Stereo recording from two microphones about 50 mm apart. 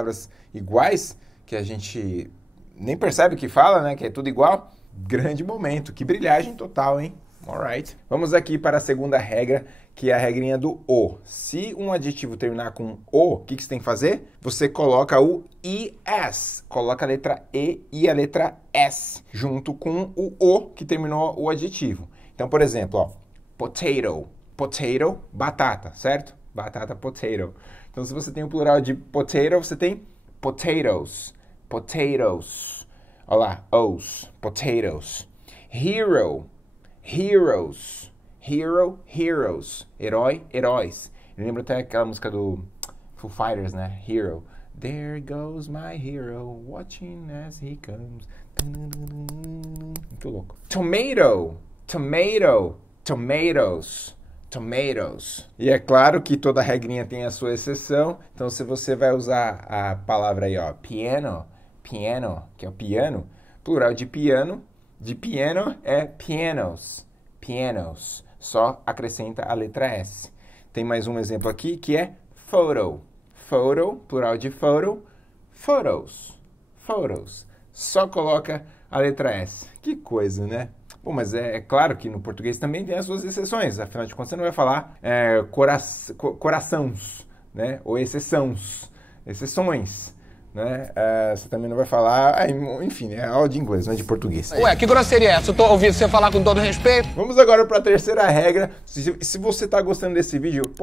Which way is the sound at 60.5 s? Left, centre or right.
Left.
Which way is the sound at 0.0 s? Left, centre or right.
Centre.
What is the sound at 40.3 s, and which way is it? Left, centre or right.
Speech, left.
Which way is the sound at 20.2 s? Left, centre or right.
Left.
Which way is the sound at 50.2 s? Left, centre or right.
Left.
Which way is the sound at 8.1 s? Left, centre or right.
Left.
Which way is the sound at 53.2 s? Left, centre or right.
Left.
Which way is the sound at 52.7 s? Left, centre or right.
Centre.